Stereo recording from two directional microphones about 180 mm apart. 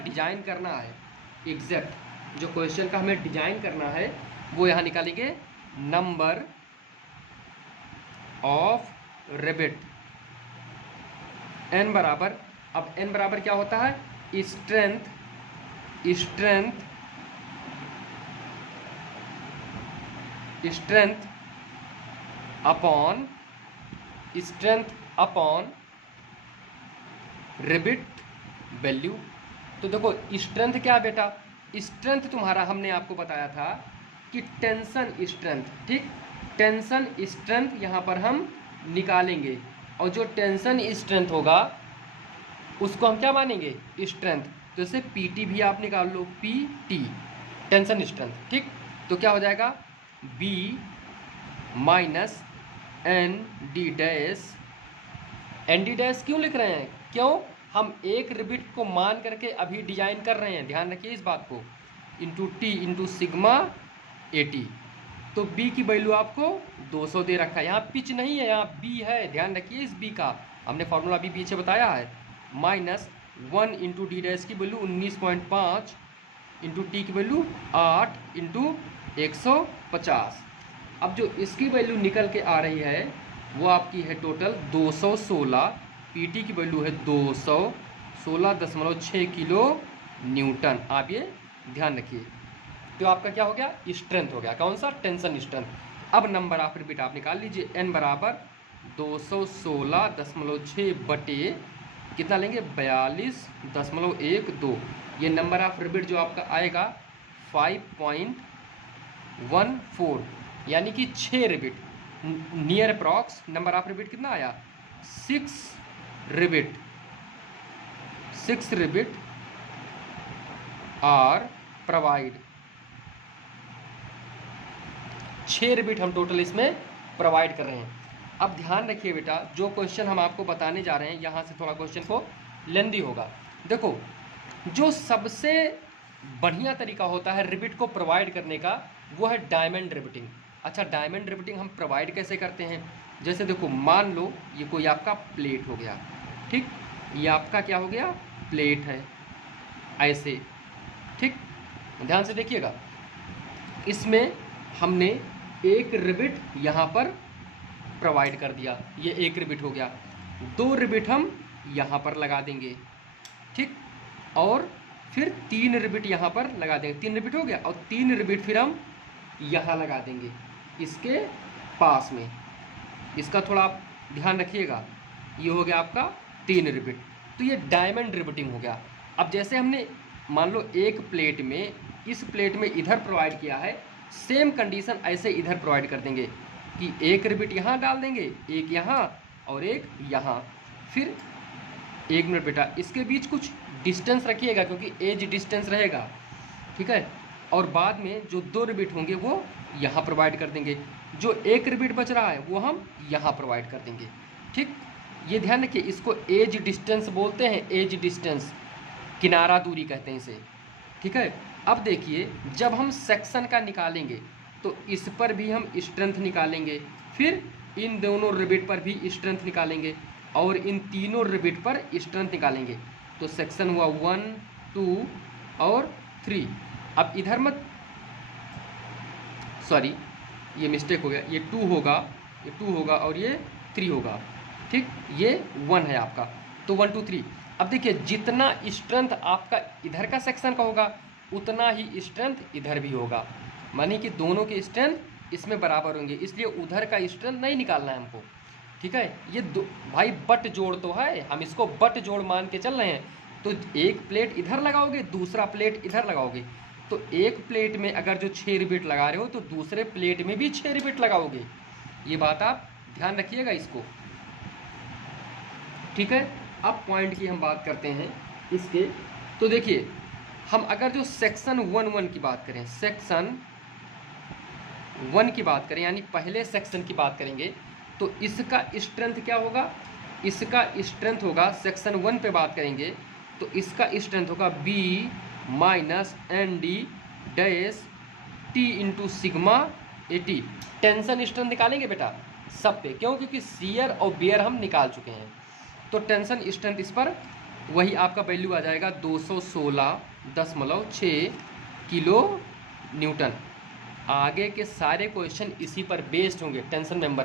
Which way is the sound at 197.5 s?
45° right (ahead or behind).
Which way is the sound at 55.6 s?
40° right (ahead or behind).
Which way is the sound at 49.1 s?
50° right (ahead or behind).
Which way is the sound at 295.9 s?
50° right (ahead or behind).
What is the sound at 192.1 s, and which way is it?
Speech, 50° right (ahead or behind).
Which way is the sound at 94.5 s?
40° right (ahead or behind).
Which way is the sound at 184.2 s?
55° right (ahead or behind).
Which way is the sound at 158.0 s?
55° right (ahead or behind).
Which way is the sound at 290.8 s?
35° right (ahead or behind).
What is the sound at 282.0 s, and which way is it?
A woman's voice, 55° right (ahead or behind).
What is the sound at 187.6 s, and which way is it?
Speech, 50° right (ahead or behind).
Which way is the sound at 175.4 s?
50° right (ahead or behind).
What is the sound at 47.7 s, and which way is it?
A woman's voice, 40° right (ahead or behind).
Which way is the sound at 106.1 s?
55° right (ahead or behind).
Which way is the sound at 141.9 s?
50° right (ahead or behind).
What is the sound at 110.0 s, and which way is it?
A man's voice, 50° right (ahead or behind).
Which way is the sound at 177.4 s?
45° right (ahead or behind).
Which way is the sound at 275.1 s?
55° right (ahead or behind).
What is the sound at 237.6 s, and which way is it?
Speech, 50° right (ahead or behind).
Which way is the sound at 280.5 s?
60° right (ahead or behind).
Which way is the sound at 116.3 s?
50° right (ahead or behind).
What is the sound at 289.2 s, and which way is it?
Speech, 55° right (ahead or behind).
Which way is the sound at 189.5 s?
50° right (ahead or behind).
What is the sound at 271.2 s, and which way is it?
Speech, 60° right (ahead or behind).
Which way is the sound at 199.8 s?
50° right (ahead or behind).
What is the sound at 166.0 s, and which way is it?
Speech, 50° right (ahead or behind).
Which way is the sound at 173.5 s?
50° right (ahead or behind).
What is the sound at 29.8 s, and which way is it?
A woman's voice, 35° right (ahead or behind).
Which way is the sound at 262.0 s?
55° right (ahead or behind).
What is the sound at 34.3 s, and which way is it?
A woman's voice, 60° right (ahead or behind).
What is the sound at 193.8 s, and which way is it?
Speech, 50° right (ahead or behind).